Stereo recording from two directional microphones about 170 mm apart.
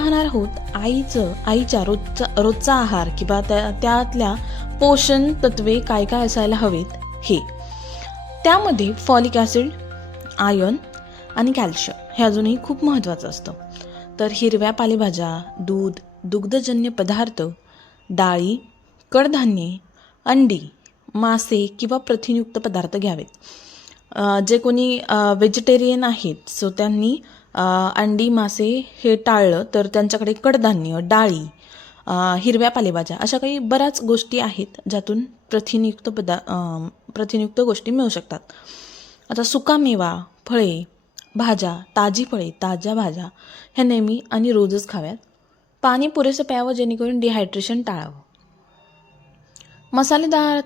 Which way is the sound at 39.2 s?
10° left (ahead or behind).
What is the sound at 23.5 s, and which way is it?
A woman's voice, centre (ahead or behind).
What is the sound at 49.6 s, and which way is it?
A woman's voice, 15° left (ahead or behind).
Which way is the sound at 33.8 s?
10° left (ahead or behind).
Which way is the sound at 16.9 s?
15° left (ahead or behind).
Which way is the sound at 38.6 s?
Centre (ahead or behind).